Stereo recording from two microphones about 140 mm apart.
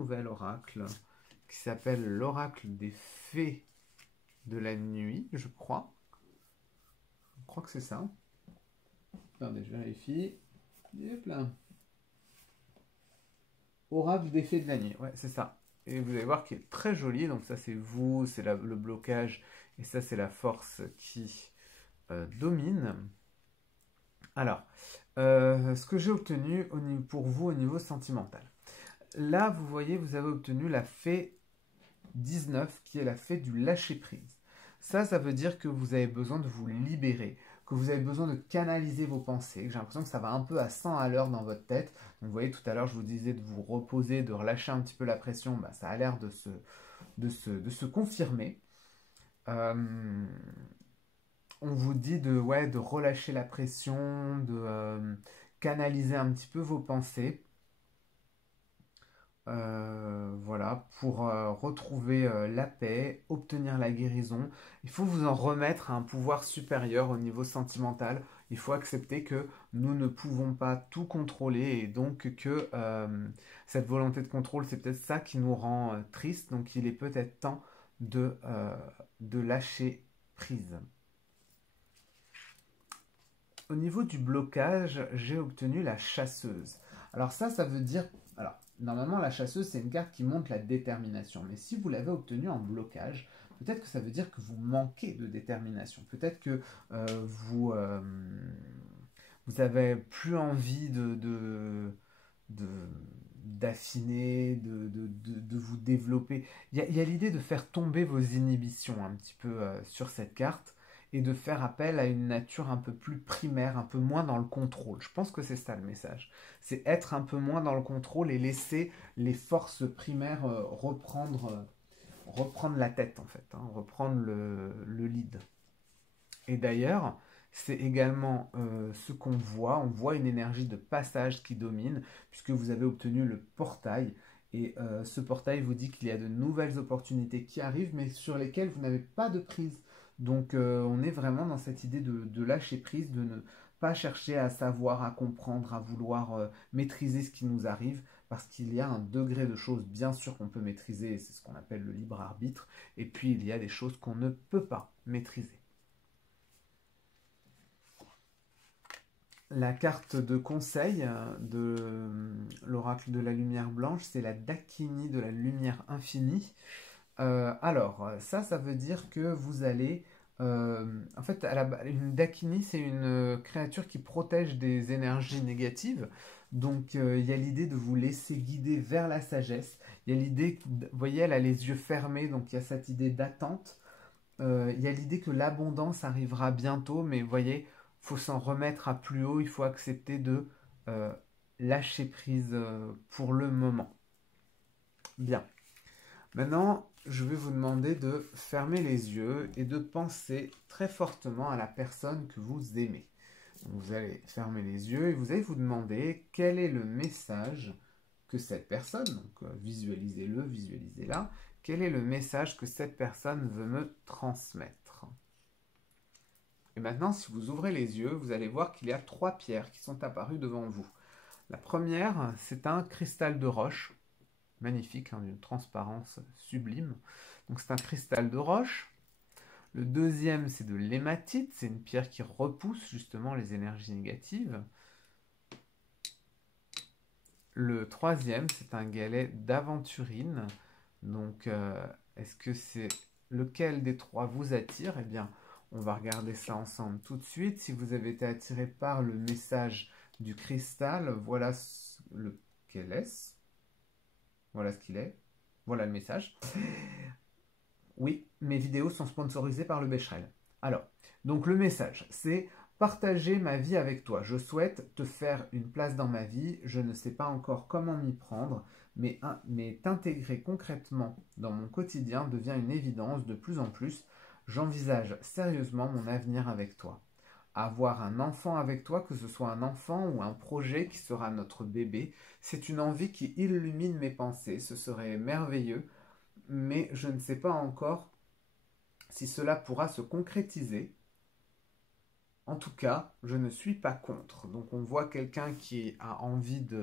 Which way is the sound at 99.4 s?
10° right (ahead or behind).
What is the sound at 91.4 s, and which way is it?
Speech, 30° right (ahead or behind).